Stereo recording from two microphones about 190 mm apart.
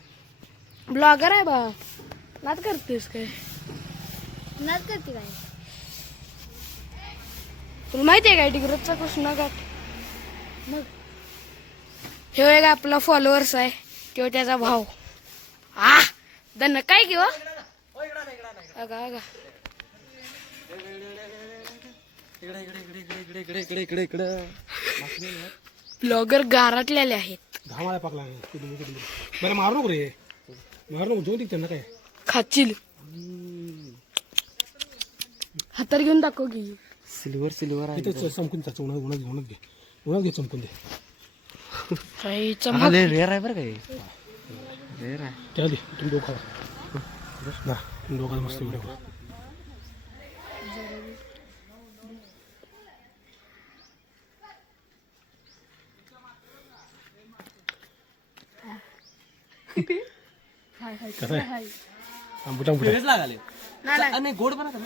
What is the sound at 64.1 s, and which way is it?
Speech, 30° right (ahead or behind).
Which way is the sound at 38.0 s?
25° left (ahead or behind).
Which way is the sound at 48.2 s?
Centre (ahead or behind).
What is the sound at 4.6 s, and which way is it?
Speech, 40° left (ahead or behind).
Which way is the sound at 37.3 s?
35° right (ahead or behind).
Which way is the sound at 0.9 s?
10° left (ahead or behind).